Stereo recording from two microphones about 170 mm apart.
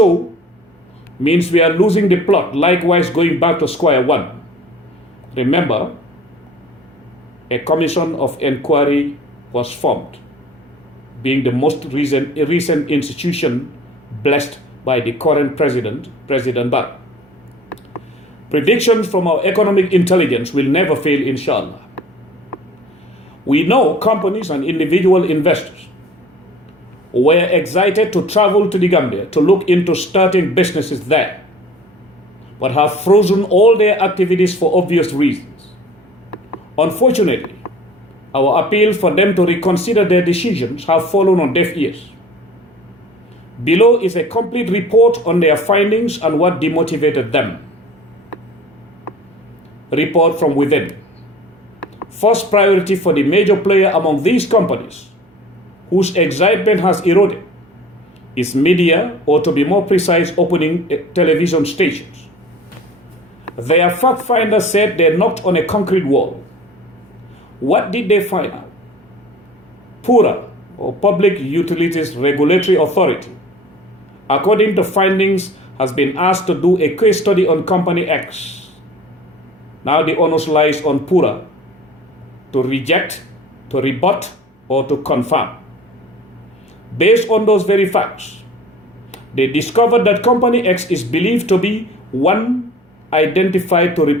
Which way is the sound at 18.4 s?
40° left (ahead or behind).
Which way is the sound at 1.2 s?
35° left (ahead or behind).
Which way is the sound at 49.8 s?
35° left (ahead or behind).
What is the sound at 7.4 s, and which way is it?
Speech, 40° left (ahead or behind).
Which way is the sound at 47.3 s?
35° left (ahead or behind).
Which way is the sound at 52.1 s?
35° left (ahead or behind).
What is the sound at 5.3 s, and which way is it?
Speech, 40° left (ahead or behind).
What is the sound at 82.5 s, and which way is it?
Speech, 40° left (ahead or behind).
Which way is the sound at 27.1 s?
40° left (ahead or behind).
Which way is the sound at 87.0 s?
40° left (ahead or behind).